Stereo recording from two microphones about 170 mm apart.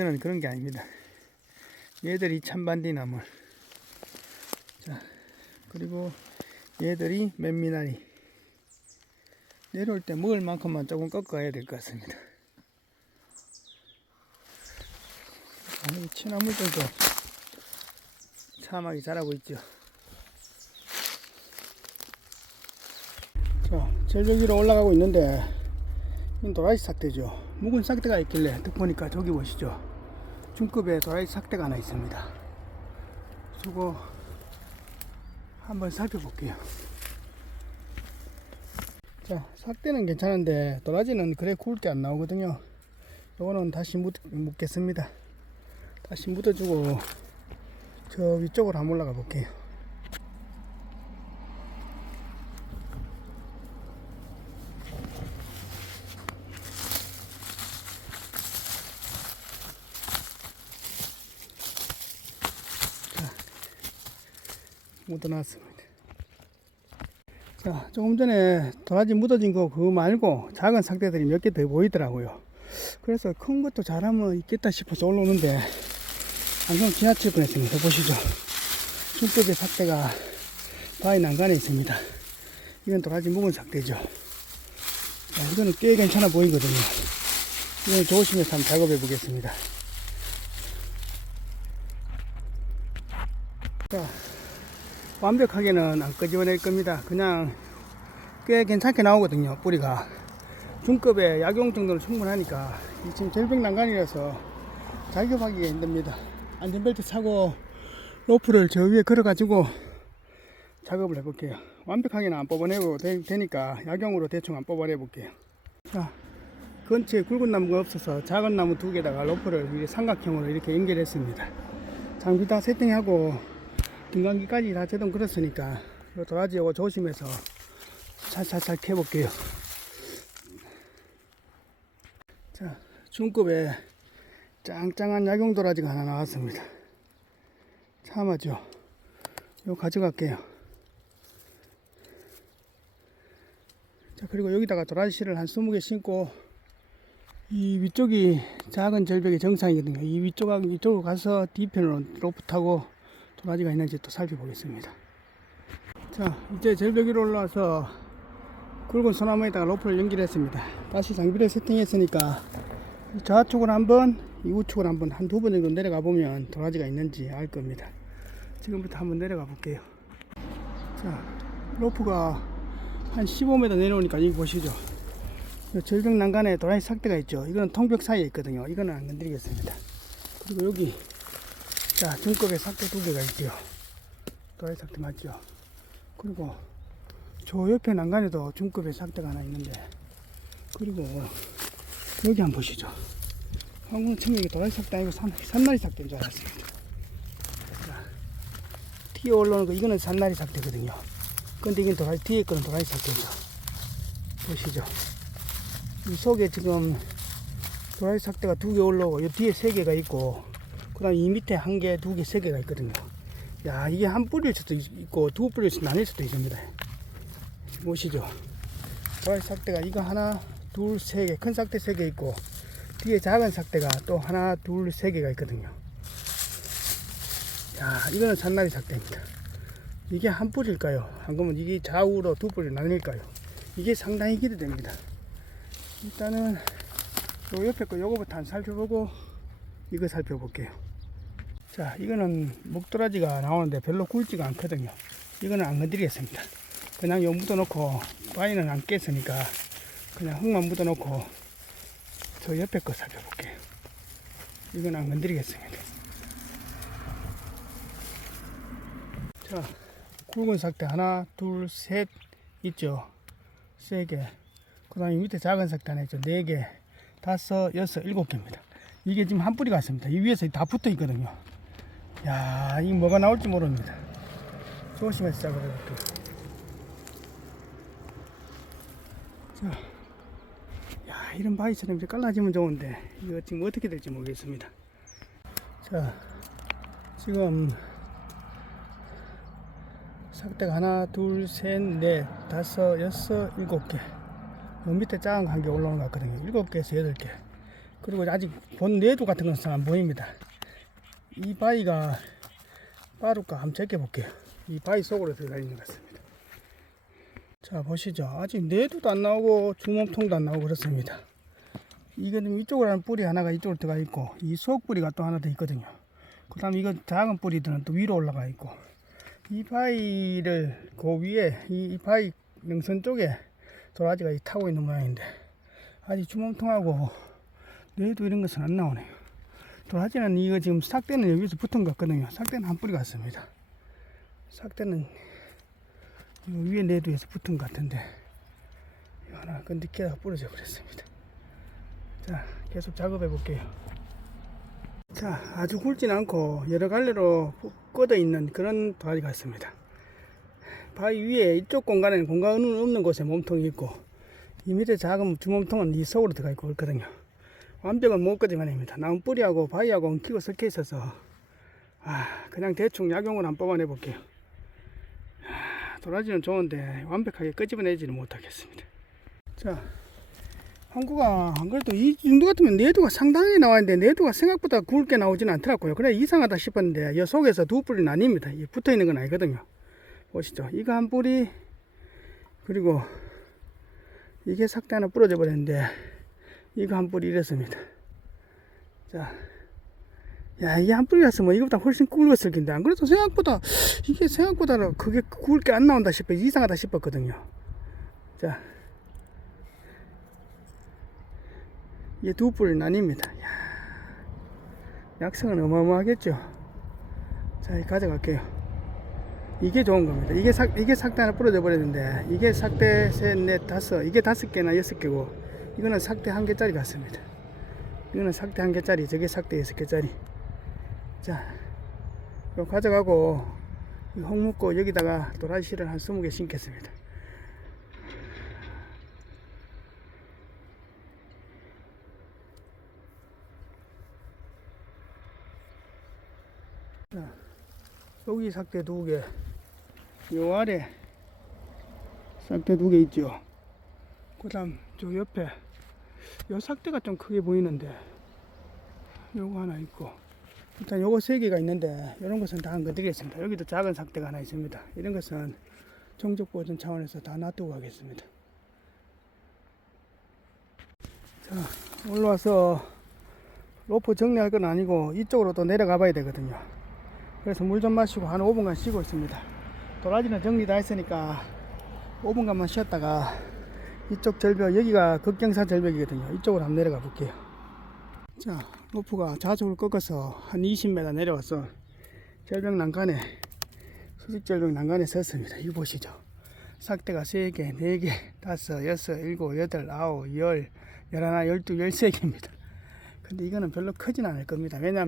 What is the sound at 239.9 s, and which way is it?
Speech, 20° right (ahead or behind).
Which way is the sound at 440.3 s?
Centre (ahead or behind).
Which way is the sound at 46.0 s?
30° right (ahead or behind).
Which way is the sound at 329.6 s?
15° right (ahead or behind).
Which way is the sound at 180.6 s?
30° right (ahead or behind).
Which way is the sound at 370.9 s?
20° right (ahead or behind).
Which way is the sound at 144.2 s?
25° right (ahead or behind).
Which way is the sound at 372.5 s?
30° right (ahead or behind).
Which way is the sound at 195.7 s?
40° right (ahead or behind).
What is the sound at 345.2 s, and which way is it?
Speech, 15° right (ahead or behind).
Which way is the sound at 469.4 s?
60° left (ahead or behind).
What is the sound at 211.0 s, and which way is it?
Speech, 35° right (ahead or behind).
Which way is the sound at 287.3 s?
25° right (ahead or behind).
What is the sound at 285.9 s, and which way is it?
Speech, 25° right (ahead or behind).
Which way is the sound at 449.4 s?
Centre (ahead or behind).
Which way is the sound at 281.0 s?
25° right (ahead or behind).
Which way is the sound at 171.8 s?
25° right (ahead or behind).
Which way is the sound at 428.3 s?
90° right.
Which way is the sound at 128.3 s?
20° right (ahead or behind).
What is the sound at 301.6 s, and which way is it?
Speech, 30° right (ahead or behind).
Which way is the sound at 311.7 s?
15° right (ahead or behind).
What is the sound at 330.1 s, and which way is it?
Speech, 15° right (ahead or behind).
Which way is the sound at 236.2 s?
25° right (ahead or behind).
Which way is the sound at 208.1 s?
20° right (ahead or behind).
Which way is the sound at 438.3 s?
20° right (ahead or behind).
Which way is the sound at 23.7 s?
30° right (ahead or behind).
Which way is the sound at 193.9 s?
45° right (ahead or behind).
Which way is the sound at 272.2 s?
15° right (ahead or behind).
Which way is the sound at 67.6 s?
30° right (ahead or behind).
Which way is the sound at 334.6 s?
20° right (ahead or behind).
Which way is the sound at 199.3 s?
20° right (ahead or behind).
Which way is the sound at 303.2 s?
25° right (ahead or behind).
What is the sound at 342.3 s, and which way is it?
Speech, 15° right (ahead or behind).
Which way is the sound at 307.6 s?
30° right (ahead or behind).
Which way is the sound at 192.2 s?
60° right (ahead or behind).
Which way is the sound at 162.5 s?
80° right.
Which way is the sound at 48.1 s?
25° right (ahead or behind).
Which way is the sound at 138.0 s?
20° right (ahead or behind).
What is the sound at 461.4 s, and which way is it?
Speech, 15° right (ahead or behind).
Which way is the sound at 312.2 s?
25° right (ahead or behind).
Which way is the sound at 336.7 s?
15° right (ahead or behind).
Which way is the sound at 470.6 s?
15° right (ahead or behind).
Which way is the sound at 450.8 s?
25° right (ahead or behind).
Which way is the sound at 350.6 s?
20° right (ahead or behind).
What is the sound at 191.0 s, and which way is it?
Speech, 45° right (ahead or behind).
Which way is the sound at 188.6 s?
25° right (ahead or behind).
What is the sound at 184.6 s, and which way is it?
Speech, 20° right (ahead or behind).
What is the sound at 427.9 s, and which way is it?
Vehicle, 90° right.